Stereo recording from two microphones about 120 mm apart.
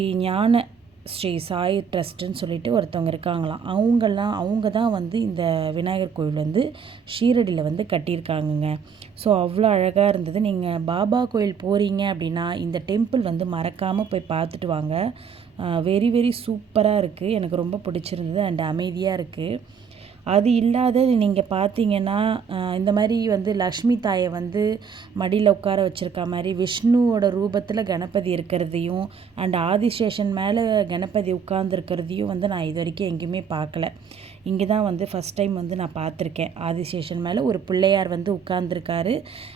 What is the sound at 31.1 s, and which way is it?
A woman's voice, 60° right (ahead or behind).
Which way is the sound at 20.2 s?
60° right (ahead or behind).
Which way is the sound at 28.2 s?
55° right (ahead or behind).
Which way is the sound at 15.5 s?
45° right (ahead or behind).